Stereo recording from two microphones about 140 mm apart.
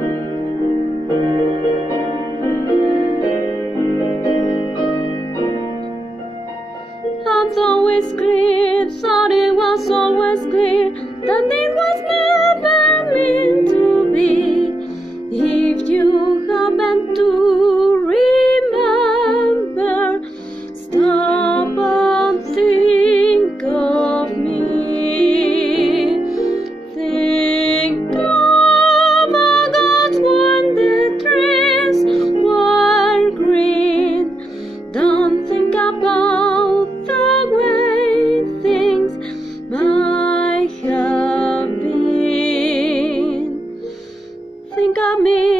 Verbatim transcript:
It's always clear, thought it was always clear that it was never meant to be. If you happen to remember, stop and think of me. Think of August when the trees were green. Don't think about the way things might have been. Think of me.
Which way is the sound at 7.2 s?
Centre (ahead or behind).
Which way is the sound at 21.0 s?
10° left (ahead or behind).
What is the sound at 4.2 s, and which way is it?
Music, 25° left (ahead or behind).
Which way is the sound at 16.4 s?
Centre (ahead or behind).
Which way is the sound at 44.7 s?
5° left (ahead or behind).